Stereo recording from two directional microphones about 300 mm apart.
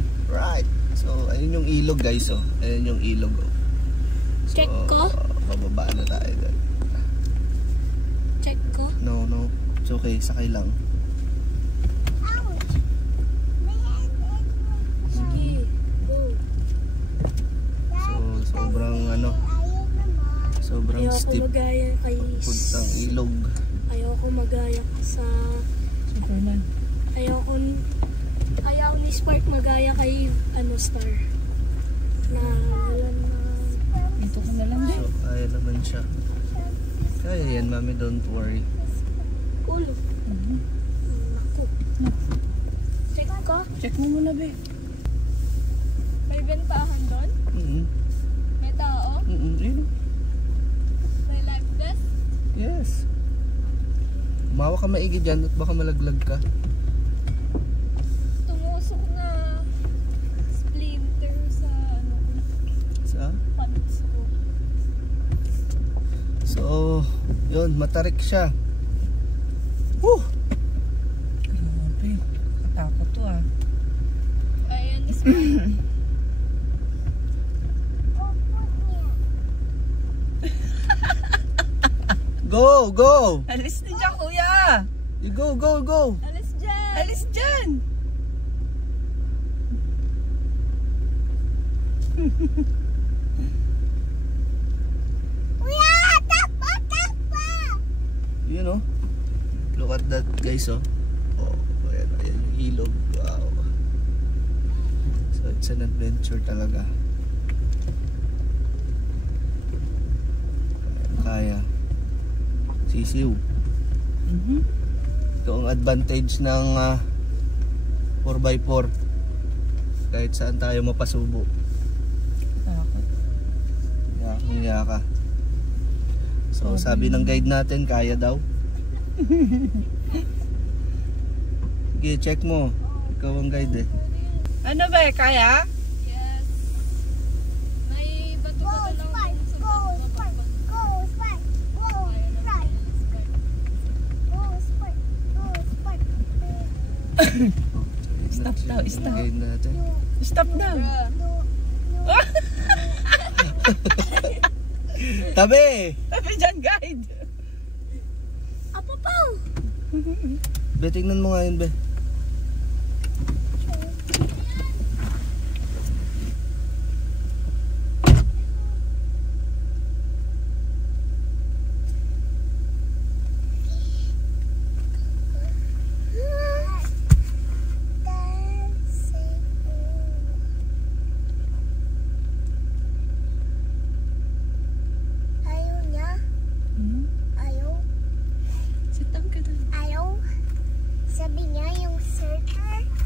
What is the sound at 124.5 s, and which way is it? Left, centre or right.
Cat, centre.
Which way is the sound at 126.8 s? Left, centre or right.
Centre.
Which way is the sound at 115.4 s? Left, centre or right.
Centre.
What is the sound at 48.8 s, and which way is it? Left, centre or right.
A woman's voice, left.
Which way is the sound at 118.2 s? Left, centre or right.
Centre.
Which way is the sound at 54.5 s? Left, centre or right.
Centre.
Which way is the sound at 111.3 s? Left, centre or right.
Centre.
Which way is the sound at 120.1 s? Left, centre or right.
Centre.